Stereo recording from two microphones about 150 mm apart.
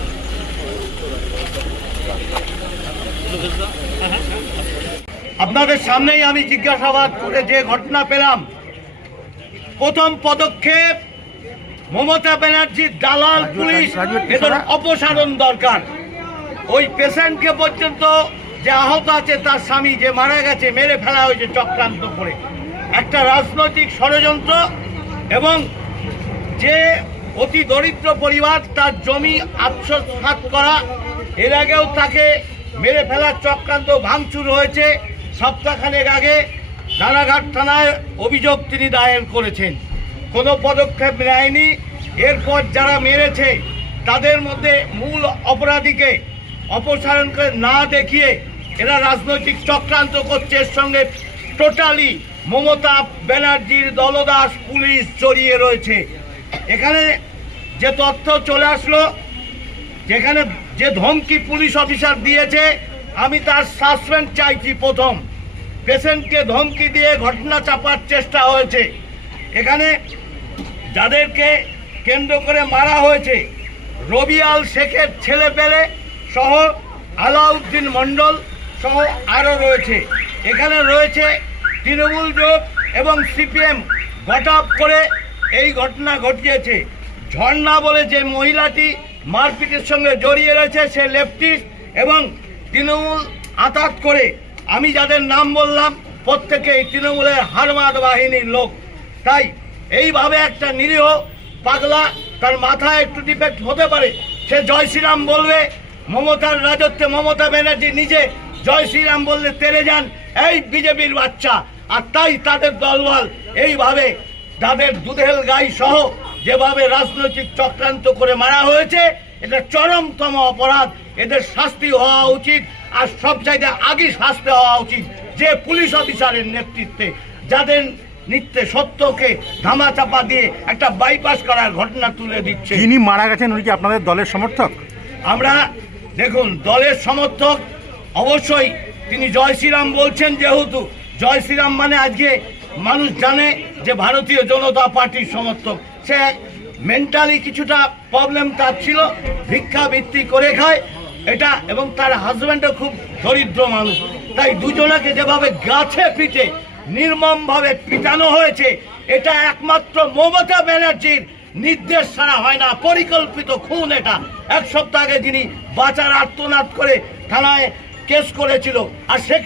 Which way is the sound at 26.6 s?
25° right (ahead or behind).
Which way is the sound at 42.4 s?
25° right (ahead or behind).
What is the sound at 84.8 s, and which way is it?
A man's voice, 25° right (ahead or behind).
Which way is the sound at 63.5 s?
25° right (ahead or behind).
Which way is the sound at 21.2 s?
25° right (ahead or behind).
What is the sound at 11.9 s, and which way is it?
A man's voice, 25° right (ahead or behind).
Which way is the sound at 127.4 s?
25° right (ahead or behind).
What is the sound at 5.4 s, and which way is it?
A man's voice, 25° right (ahead or behind).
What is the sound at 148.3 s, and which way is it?
A man's voice, 20° right (ahead or behind).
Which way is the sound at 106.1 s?
20° right (ahead or behind).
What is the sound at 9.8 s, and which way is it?
A man's voice, 30° right (ahead or behind).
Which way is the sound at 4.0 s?
90° right.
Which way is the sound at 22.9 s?
25° right (ahead or behind).